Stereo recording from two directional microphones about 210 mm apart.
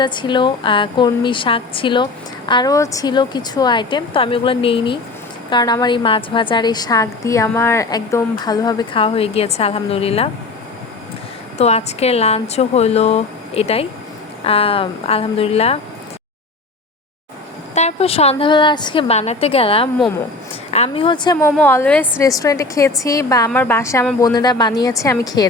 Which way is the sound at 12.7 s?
30° left (ahead or behind).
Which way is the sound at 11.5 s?
30° left (ahead or behind).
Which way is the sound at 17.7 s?
30° left (ahead or behind).